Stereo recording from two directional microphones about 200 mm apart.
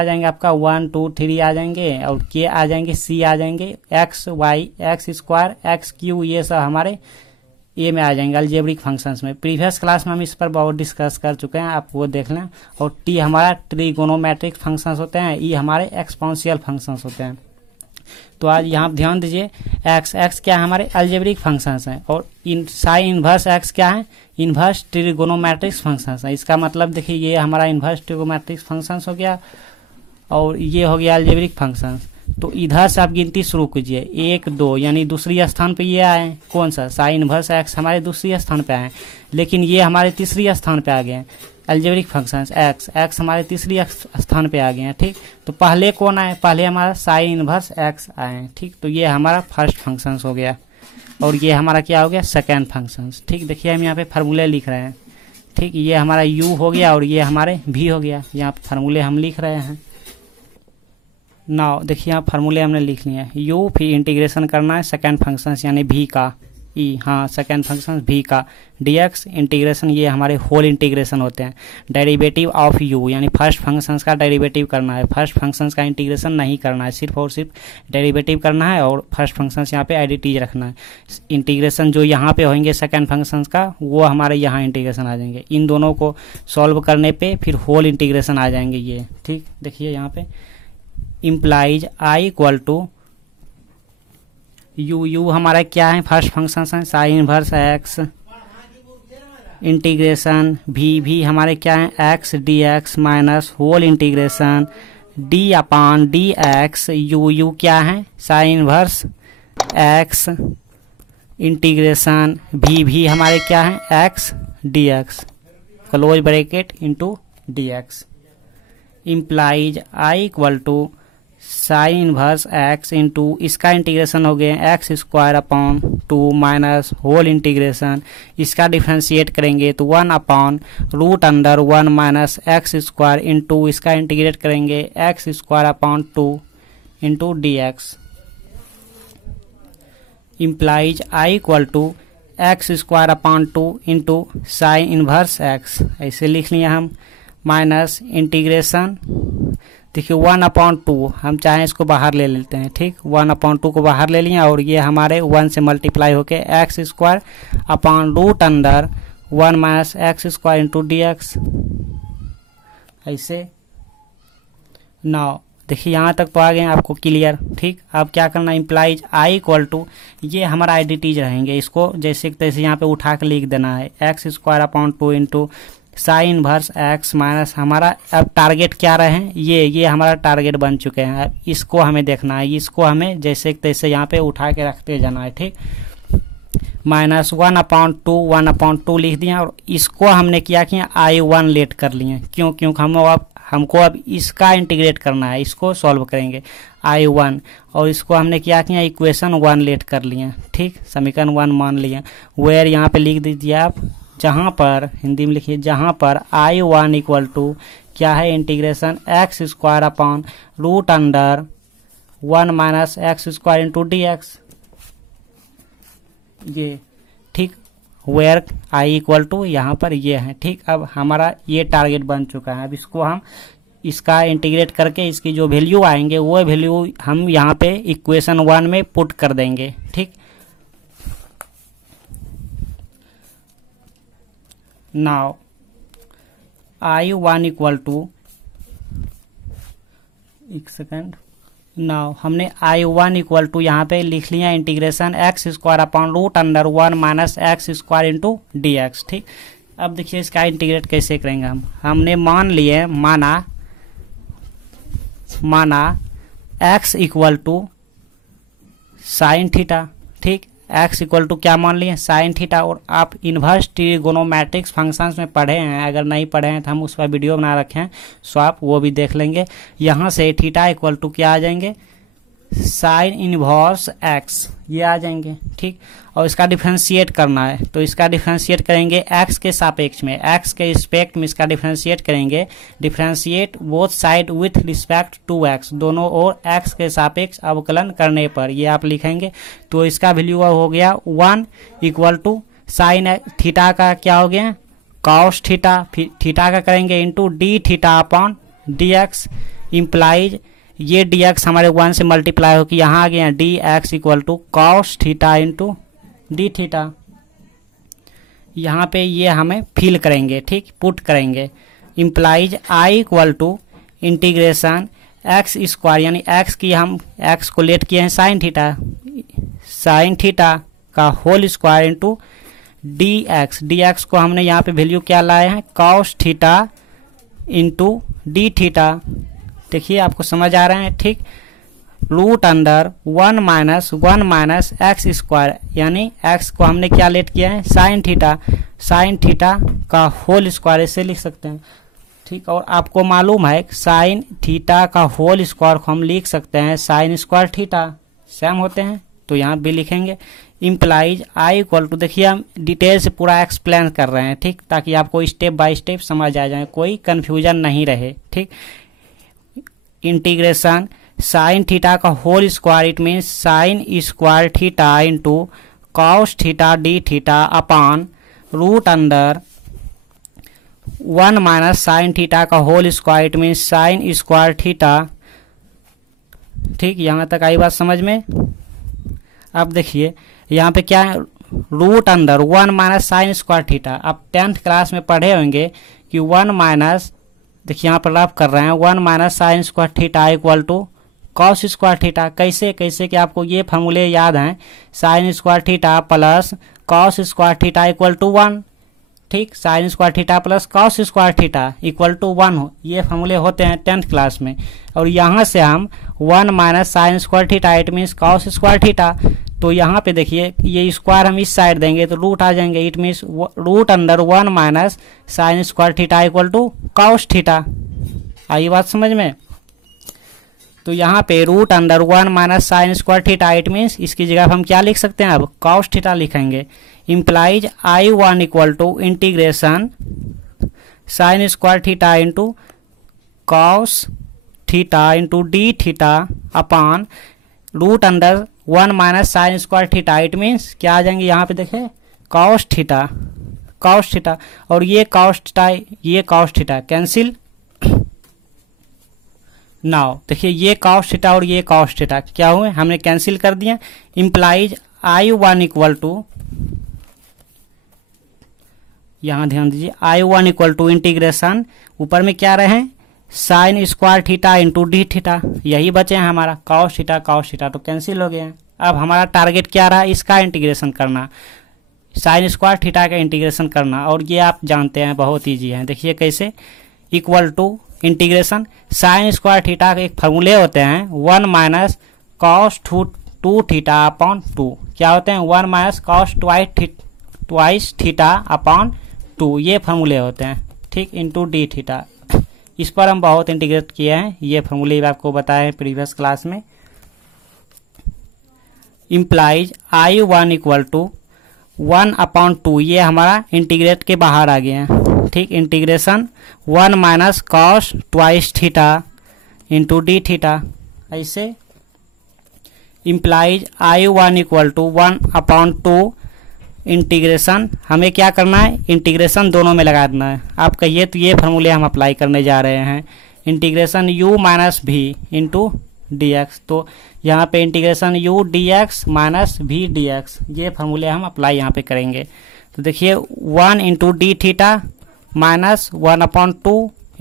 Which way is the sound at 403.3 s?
30° right (ahead or behind).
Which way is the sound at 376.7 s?
35° right (ahead or behind).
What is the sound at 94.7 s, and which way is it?
Speech, 55° right (ahead or behind).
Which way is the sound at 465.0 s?
45° right (ahead or behind).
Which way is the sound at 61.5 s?
40° right (ahead or behind).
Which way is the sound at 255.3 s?
50° right (ahead or behind).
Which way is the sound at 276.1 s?
40° right (ahead or behind).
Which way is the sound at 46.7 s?
30° right (ahead or behind).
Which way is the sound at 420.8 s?
25° right (ahead or behind).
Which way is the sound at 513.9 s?
40° right (ahead or behind).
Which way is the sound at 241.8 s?
40° right (ahead or behind).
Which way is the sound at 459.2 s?
40° right (ahead or behind).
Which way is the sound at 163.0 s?
20° right (ahead or behind).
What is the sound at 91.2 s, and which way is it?
Speech, 40° right (ahead or behind).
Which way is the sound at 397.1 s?
35° right (ahead or behind).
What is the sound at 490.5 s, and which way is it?
Speech, 30° right (ahead or behind).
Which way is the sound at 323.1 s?
40° right (ahead or behind).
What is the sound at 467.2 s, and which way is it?
Speech, 35° right (ahead or behind).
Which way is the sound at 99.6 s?
55° right (ahead or behind).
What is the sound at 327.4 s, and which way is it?
Speech, 40° right (ahead or behind).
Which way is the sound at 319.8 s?
45° right (ahead or behind).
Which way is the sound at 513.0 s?
40° right (ahead or behind).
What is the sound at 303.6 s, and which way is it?
Speech, 50° right (ahead or behind).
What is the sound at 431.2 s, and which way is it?
Speech, 45° right (ahead or behind).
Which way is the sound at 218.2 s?
35° right (ahead or behind).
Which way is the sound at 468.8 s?
35° right (ahead or behind).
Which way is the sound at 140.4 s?
40° right (ahead or behind).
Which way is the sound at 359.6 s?
45° right (ahead or behind).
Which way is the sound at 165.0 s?
30° right (ahead or behind).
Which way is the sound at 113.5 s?
45° right (ahead or behind).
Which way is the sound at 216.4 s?
15° right (ahead or behind).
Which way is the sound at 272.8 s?
40° right (ahead or behind).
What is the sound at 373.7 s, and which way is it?
Speech, 40° right (ahead or behind).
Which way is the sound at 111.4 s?
40° right (ahead or behind).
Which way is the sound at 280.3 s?
35° right (ahead or behind).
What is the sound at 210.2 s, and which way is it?
Speech, 30° right (ahead or behind).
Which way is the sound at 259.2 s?
45° right (ahead or behind).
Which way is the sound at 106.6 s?
45° right (ahead or behind).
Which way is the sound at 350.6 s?
45° right (ahead or behind).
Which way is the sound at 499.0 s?
45° right (ahead or behind).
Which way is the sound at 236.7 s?
40° right (ahead or behind).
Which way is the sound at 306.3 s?
25° right (ahead or behind).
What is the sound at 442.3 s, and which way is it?
Speech, 40° right (ahead or behind).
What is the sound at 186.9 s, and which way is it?
Speech, 45° right (ahead or behind).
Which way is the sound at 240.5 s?
10° right (ahead or behind).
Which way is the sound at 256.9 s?
50° right (ahead or behind).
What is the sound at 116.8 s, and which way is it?
Speech, 25° right (ahead or behind).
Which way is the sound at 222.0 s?
15° right (ahead or behind).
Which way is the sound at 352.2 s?
35° right (ahead or behind).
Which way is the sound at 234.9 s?
40° right (ahead or behind).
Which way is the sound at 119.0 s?
40° right (ahead or behind).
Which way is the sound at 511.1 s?
20° right (ahead or behind).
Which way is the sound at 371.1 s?
45° right (ahead or behind).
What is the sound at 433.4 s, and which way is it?
Speech, 45° right (ahead or behind).